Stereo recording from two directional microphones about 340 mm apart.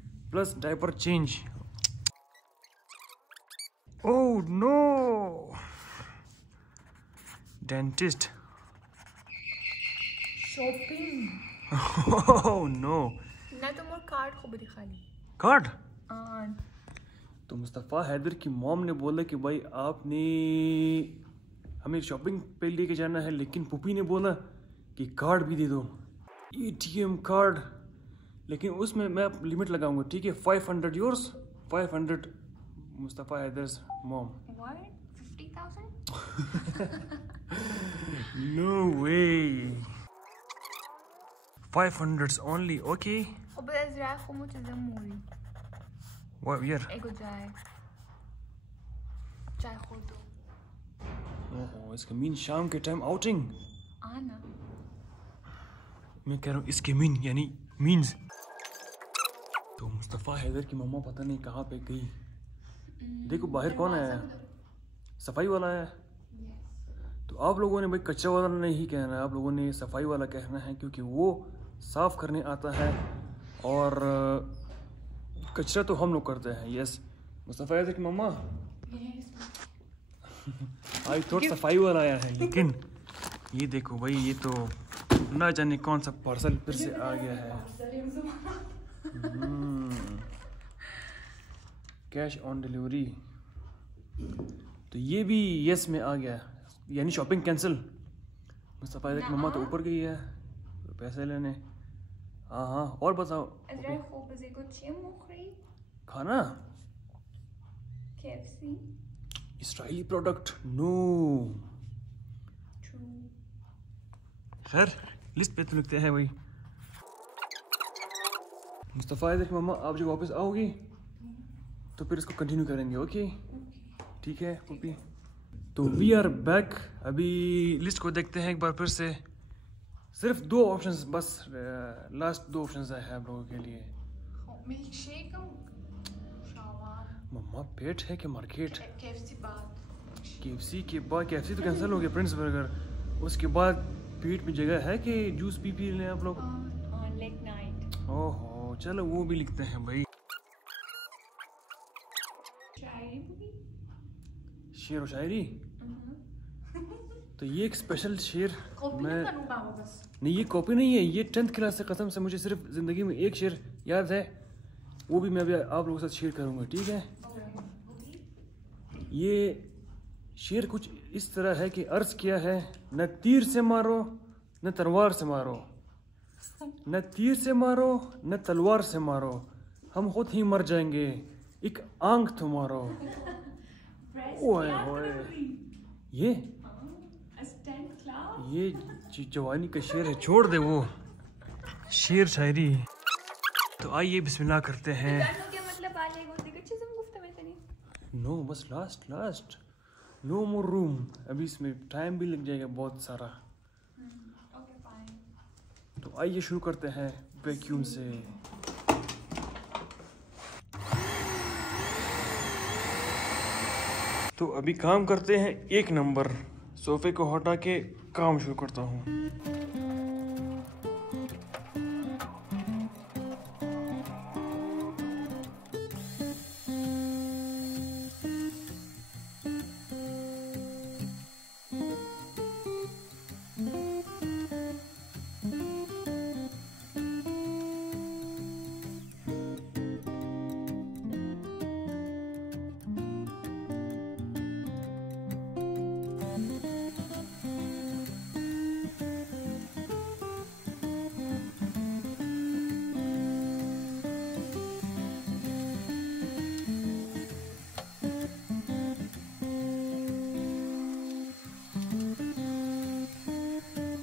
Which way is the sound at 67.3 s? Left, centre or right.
Centre.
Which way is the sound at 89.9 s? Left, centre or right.
Right.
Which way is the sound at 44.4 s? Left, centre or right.
Centre.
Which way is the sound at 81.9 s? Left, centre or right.
Right.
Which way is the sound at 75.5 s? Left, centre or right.
Centre.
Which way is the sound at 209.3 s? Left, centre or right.
Centre.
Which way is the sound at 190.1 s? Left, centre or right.
Right.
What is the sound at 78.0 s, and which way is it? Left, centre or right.
A man's voice, centre.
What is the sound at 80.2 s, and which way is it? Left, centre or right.
Speech, centre.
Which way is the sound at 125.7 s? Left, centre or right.
Centre.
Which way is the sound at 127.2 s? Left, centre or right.
Centre.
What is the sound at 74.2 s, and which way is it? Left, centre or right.
A man's voice, centre.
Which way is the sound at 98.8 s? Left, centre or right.
Centre.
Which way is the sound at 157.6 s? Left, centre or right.
Centre.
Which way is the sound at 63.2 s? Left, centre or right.
Centre.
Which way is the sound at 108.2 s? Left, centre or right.
Centre.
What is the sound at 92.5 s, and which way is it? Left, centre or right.
Speech, centre.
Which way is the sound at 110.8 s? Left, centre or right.
Centre.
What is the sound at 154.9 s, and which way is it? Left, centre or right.
Speech, centre.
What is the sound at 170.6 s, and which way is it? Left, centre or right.
A man's voice, centre.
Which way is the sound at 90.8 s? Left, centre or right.
Centre.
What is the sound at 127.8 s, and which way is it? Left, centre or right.
A man's voice, centre.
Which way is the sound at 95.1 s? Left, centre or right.
Centre.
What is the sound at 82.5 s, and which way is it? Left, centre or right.
Speech, centre.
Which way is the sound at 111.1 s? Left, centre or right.
Centre.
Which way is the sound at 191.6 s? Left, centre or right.
Centre.